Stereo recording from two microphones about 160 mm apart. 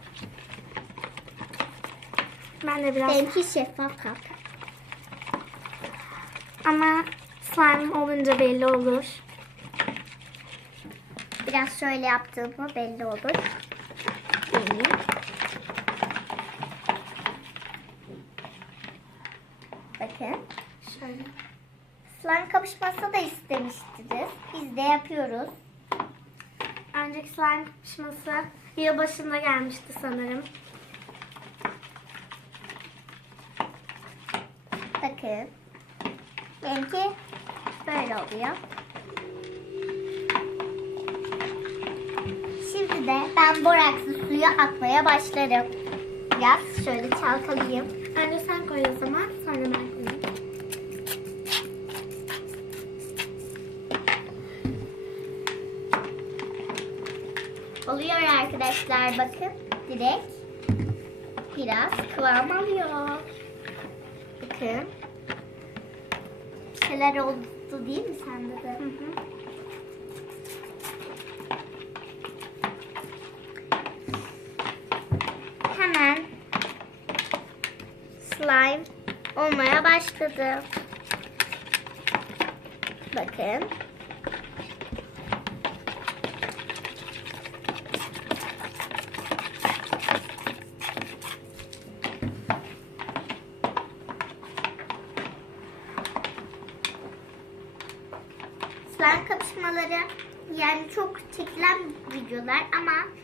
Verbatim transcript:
Ben de biraz... Benimki şeffaf kalk. Ama slime olunca belli olur. Biraz şöyle yaptığımı belli olur. Evet. Bakın. Şöyle. Slime kapışması da istemiştiniz. Biz de yapıyoruz. Önceki slime kapışması yılbaşında gelmişti sanırım. Bakın. Benimki böyle oluyor. Şimdi de ben borakslı suyu atmaya başlarım. Biraz şöyle çalkalayayım. Önce sen koy o zaman, sonra ben koyayım. Oluyor arkadaşlar, bakın. Direkt biraz kıvam alıyor. Bakın. Bir şeyler oldu değil mi sende de? Hı hı. Hemen slime olmaya başladı. Bakın. Slime kapışmaları yani çok çekilen videolar ama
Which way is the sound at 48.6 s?
55° left (ahead or behind).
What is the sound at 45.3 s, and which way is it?
Speech, 5° left (ahead or behind).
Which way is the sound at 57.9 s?
5° right (ahead or behind).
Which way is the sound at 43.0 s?
15° right (ahead or behind).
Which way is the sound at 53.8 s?
50° left (ahead or behind).